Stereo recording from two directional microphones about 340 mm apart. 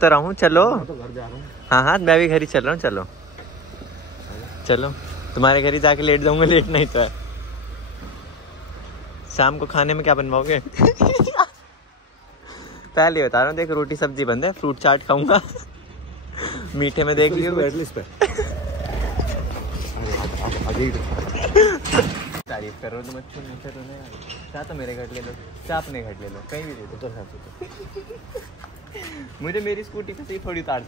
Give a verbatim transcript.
तो रहा हूँ, चलो। तो घर जा रहा हूँ। हाँ हाँ मैं भी घर ही चल रहा हूँ, चलो चलो। तुम्हारे घर ही जाके लेट जाऊंगा, लेट नहीं तो है। शाम को खाने में क्या बनवाओगे? पहले बता रहा हूँ, देख रोटी सब्जी बंद है, फ्रूट चाट खाऊंगा। मीठे में देख लियो तारीफ कर रहे हो तुम, अच्छे मीठे तो नहीं। चाह तो मेरे घर ले लो, चाह अपने घर ले लो, कहीं भी ले लो। तो मुझे मेरी स्कूटी पे से थोड़ी तार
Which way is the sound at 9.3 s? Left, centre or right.
Centre.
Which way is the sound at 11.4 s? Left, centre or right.
Centre.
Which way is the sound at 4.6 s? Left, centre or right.
Centre.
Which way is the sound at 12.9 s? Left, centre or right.
Centre.